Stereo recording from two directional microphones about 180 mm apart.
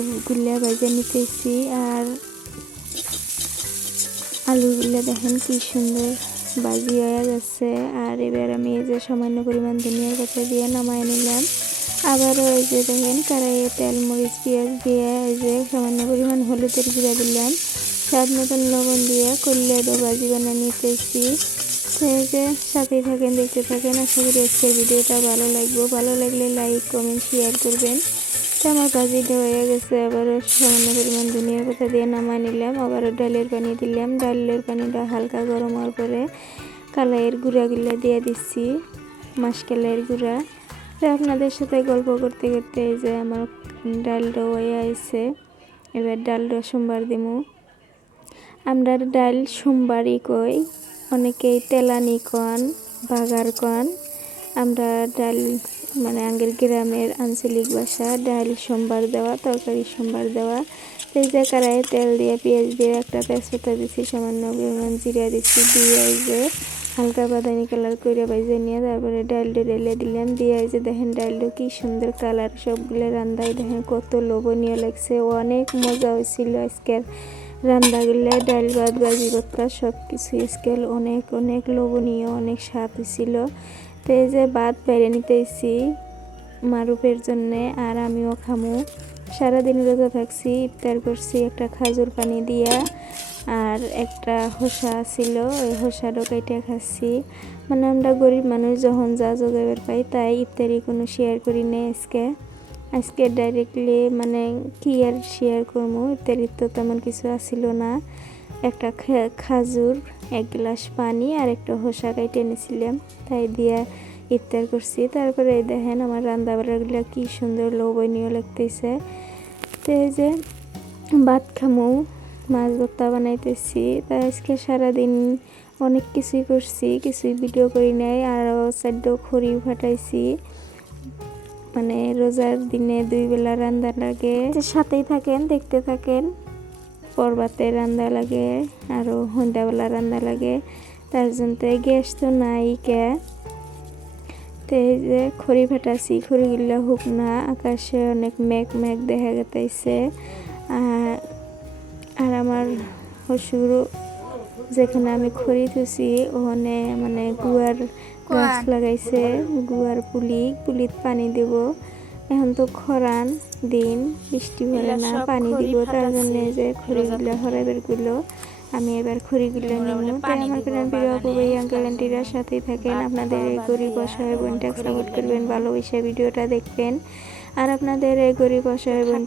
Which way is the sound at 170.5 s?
5° left (ahead or behind).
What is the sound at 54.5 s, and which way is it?
Speech, 5° left (ahead or behind).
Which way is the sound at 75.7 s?
5° right (ahead or behind).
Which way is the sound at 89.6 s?
5° left (ahead or behind).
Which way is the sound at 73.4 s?
5° right (ahead or behind).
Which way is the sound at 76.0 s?
15° left (ahead or behind).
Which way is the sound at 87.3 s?
10° left (ahead or behind).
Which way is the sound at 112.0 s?
5° left (ahead or behind).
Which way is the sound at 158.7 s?
5° left (ahead or behind).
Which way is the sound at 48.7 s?
5° left (ahead or behind).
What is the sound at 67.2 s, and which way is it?
Speech, 10° left (ahead or behind).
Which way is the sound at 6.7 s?
Centre (ahead or behind).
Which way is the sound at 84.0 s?
5° left (ahead or behind).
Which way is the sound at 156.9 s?
5° left (ahead or behind).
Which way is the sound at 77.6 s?
5° left (ahead or behind).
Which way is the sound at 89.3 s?
5° left (ahead or behind).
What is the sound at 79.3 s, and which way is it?
Speech, 10° left (ahead or behind).